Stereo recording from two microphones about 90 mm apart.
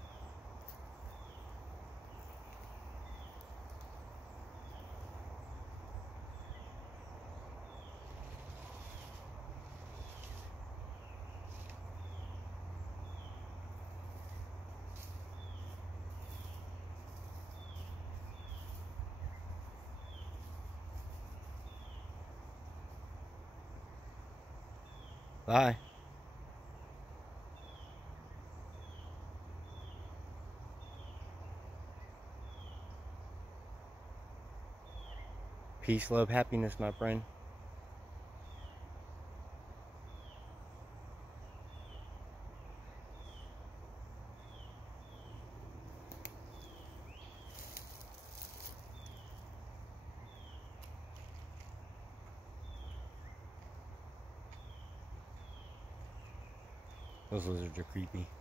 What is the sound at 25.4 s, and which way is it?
Speech, 5° right (ahead or behind).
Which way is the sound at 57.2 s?
20° right (ahead or behind).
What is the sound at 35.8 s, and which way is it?
Speech, 15° right (ahead or behind).